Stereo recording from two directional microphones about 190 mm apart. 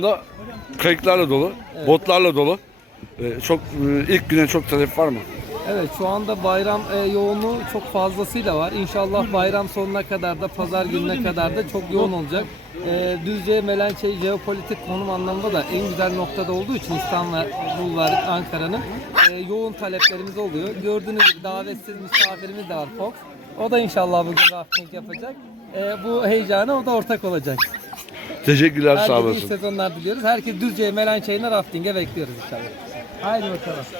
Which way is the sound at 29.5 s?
30° right (ahead or behind).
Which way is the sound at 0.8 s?
10° right (ahead or behind).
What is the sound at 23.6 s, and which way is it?
Speech, 30° right (ahead or behind).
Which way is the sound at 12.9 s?
30° right (ahead or behind).